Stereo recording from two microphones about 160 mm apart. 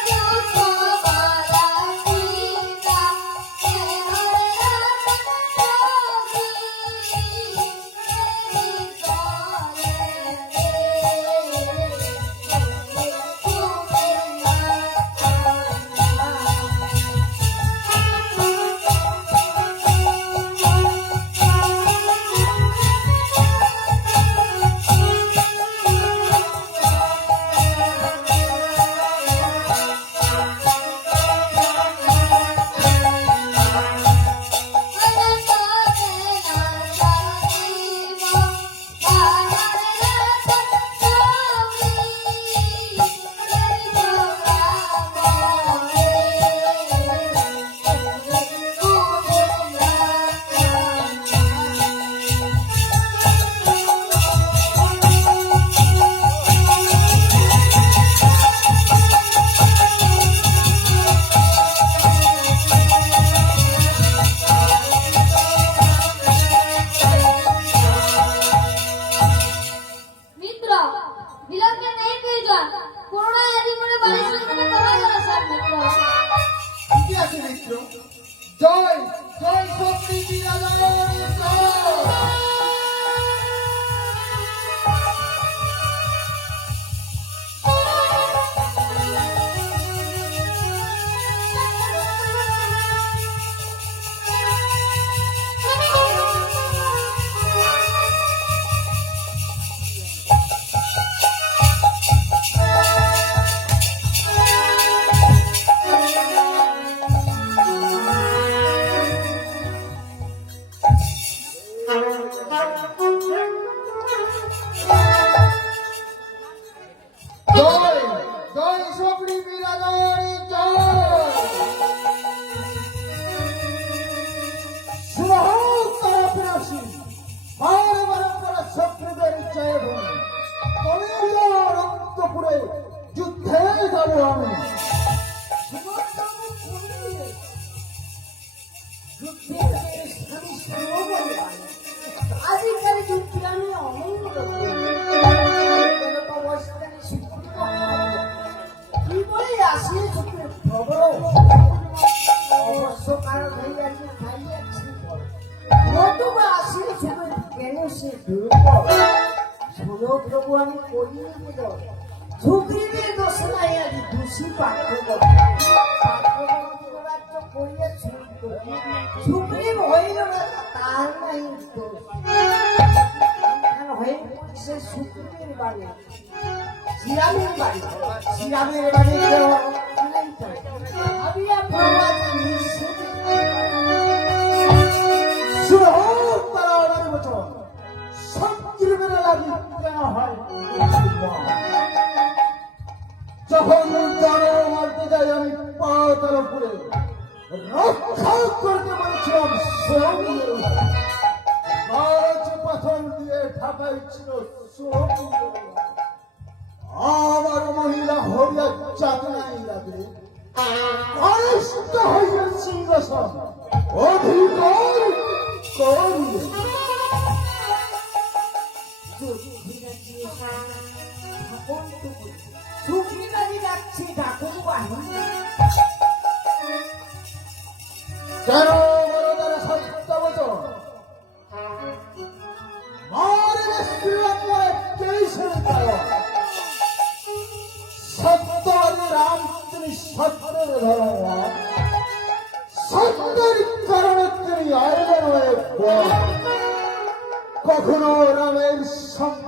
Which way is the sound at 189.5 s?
20° left (ahead or behind).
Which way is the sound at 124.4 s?
40° left (ahead or behind).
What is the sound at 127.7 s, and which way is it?
Music, 20° left (ahead or behind).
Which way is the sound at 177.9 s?
Centre (ahead or behind).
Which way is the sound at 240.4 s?
40° left (ahead or behind).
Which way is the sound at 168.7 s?
45° left (ahead or behind).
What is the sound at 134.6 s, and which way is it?
Music, 45° left (ahead or behind).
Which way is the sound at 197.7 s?
20° left (ahead or behind).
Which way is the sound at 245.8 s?
20° left (ahead or behind).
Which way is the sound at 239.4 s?
45° left (ahead or behind).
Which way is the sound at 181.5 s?
20° left (ahead or behind).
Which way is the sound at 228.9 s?
20° left (ahead or behind).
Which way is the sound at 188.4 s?
20° left (ahead or behind).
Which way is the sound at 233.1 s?
20° left (ahead or behind).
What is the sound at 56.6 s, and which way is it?
Music, 40° left (ahead or behind).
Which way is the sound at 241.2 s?
20° left (ahead or behind).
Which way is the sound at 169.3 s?
20° left (ahead or behind).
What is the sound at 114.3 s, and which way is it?
Music, 40° left (ahead or behind).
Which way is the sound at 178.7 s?
20° left (ahead or behind).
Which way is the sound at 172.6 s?
20° left (ahead or behind).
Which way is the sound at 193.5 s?
20° left (ahead or behind).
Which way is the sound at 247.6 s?
20° left (ahead or behind).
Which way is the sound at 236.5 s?
40° left (ahead or behind).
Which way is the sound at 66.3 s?
35° left (ahead or behind).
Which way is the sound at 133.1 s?
20° left (ahead or behind).